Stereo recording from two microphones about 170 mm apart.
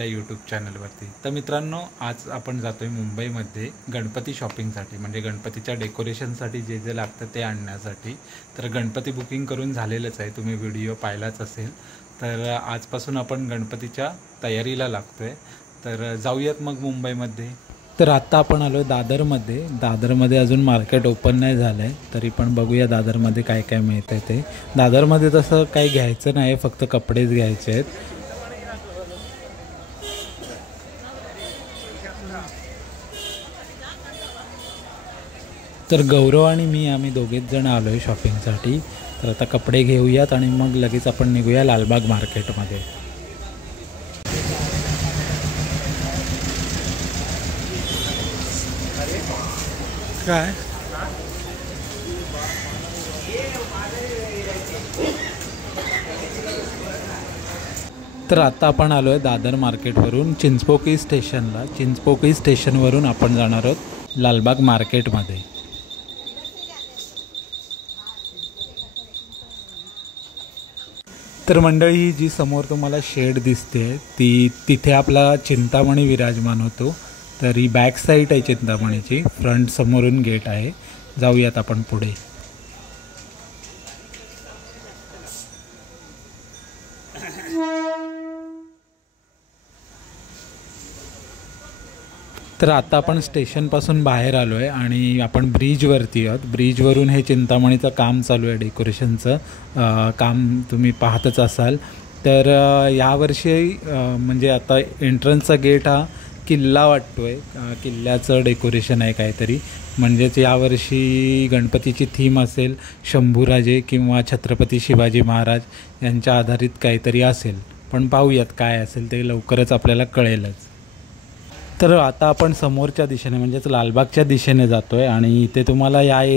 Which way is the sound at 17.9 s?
60° left (ahead or behind).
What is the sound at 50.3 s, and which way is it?
Speech, 5° right (ahead or behind).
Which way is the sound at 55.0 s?
35° right (ahead or behind).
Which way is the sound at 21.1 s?
55° left (ahead or behind).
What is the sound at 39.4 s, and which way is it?
A man's voice, 55° left (ahead or behind).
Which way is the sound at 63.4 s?
55° left (ahead or behind).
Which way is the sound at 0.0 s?
Centre (ahead or behind).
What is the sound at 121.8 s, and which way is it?
Speech, 50° left (ahead or behind).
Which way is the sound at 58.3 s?
55° left (ahead or behind).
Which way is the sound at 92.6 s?
55° left (ahead or behind).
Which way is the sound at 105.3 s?
60° left (ahead or behind).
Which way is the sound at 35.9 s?
65° left (ahead or behind).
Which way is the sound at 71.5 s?
60° left (ahead or behind).